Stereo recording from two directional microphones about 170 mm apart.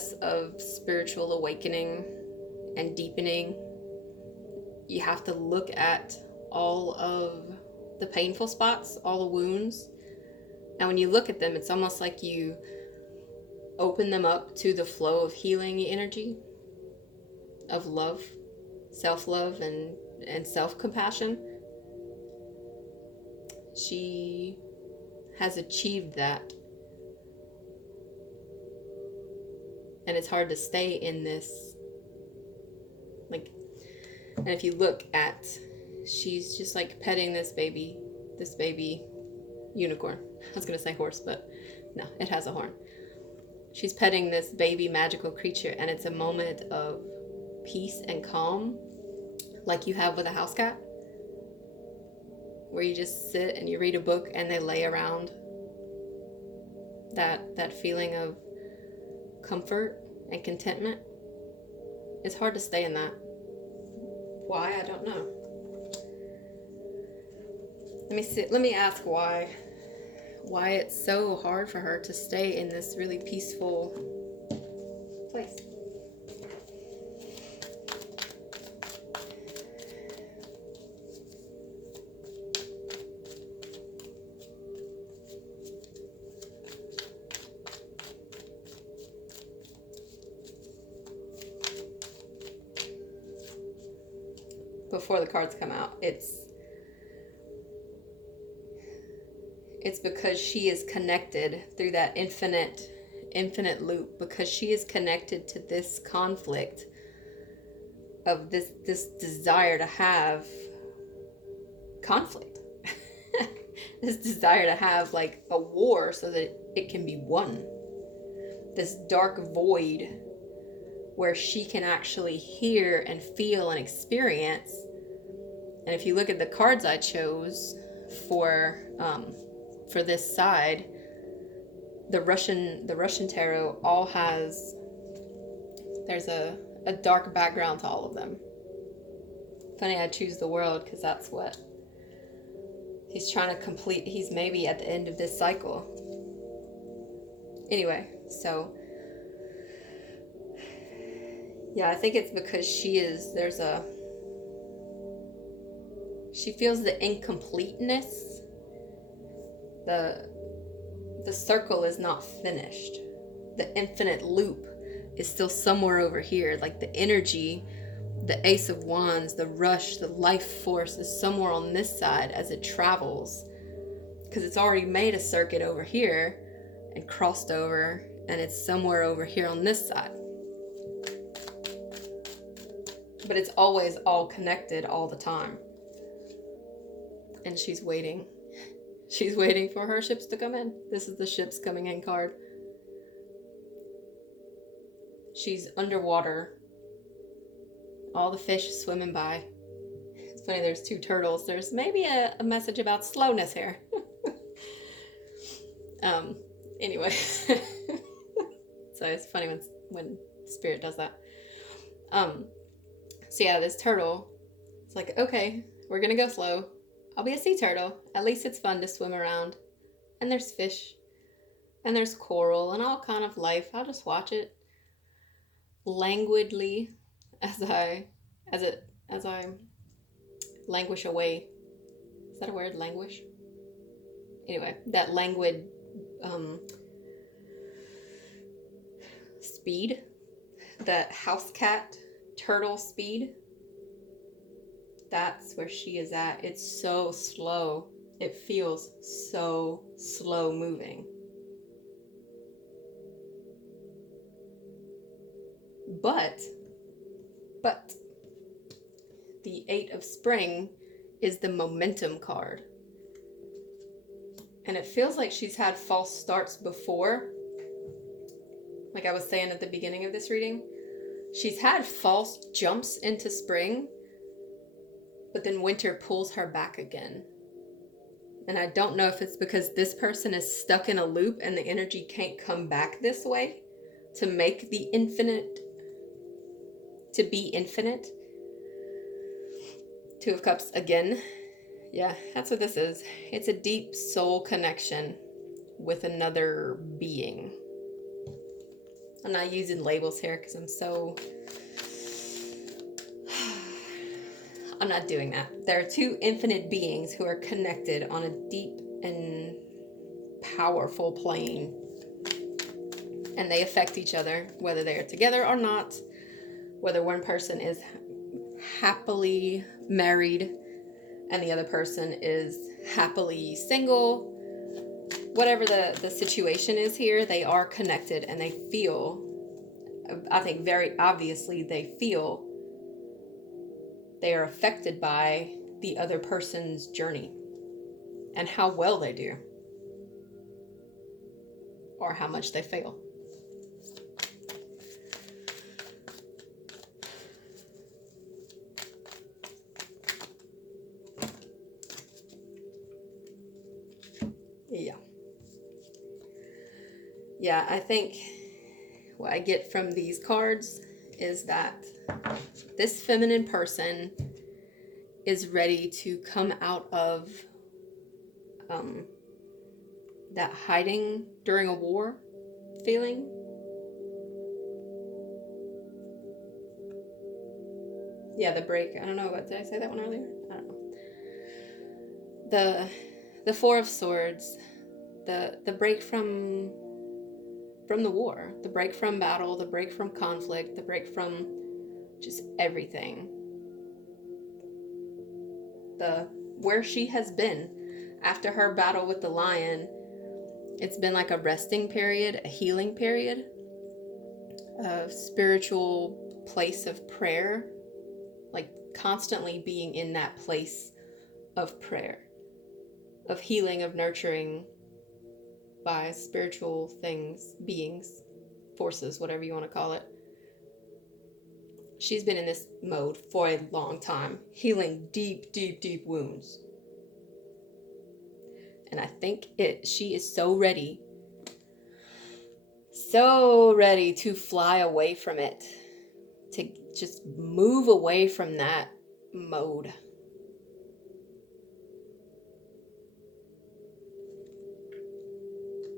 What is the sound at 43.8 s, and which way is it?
A woman's voice, 45° left (ahead or behind).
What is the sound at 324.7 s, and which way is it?
Music, 20° left (ahead or behind).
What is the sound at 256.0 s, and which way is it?
Music, 35° left (ahead or behind).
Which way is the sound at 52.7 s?
45° left (ahead or behind).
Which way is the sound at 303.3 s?
45° left (ahead or behind).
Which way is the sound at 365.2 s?
50° left (ahead or behind).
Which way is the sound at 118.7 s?
45° left (ahead or behind).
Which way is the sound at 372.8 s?
40° left (ahead or behind).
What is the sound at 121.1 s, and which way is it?
A woman's voice, 45° left (ahead or behind).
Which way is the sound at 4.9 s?
50° left (ahead or behind).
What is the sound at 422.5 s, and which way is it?
Speech, 40° left (ahead or behind).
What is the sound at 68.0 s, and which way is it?
A woman's voice, 55° left (ahead or behind).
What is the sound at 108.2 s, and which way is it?
A woman's voice, 50° left (ahead or behind).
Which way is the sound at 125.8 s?
45° left (ahead or behind).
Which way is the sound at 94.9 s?
40° left (ahead or behind).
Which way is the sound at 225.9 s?
40° left (ahead or behind).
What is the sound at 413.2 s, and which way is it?
A woman's voice, 40° left (ahead or behind).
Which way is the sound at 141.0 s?
35° left (ahead or behind).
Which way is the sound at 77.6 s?
25° left (ahead or behind).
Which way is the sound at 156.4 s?
45° left (ahead or behind).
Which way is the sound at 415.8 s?
40° left (ahead or behind).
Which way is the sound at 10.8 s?
45° left (ahead or behind).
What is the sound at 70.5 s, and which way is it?
Speech, 70° left (ahead or behind).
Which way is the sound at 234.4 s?
40° left (ahead or behind).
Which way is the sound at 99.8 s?
45° left (ahead or behind).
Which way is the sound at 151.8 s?
45° left (ahead or behind).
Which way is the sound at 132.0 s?
50° left (ahead or behind).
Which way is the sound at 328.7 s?
40° left (ahead or behind).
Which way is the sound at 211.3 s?
40° left (ahead or behind).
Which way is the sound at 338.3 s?
40° left (ahead or behind).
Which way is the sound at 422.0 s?
40° left (ahead or behind).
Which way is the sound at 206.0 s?
45° left (ahead or behind).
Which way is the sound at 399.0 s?
50° left (ahead or behind).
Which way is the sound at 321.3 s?
45° left (ahead or behind).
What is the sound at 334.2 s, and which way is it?
A woman's voice, 45° left (ahead or behind).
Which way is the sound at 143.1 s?
35° left (ahead or behind).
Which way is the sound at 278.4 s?
45° left (ahead or behind).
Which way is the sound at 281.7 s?
45° left (ahead or behind).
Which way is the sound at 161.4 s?
40° left (ahead or behind).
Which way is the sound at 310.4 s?
40° left (ahead or behind).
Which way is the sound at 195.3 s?
40° left (ahead or behind).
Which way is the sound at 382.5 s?
45° left (ahead or behind).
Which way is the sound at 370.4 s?
45° left (ahead or behind).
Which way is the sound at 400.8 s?
50° left (ahead or behind).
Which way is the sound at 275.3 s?
45° left (ahead or behind).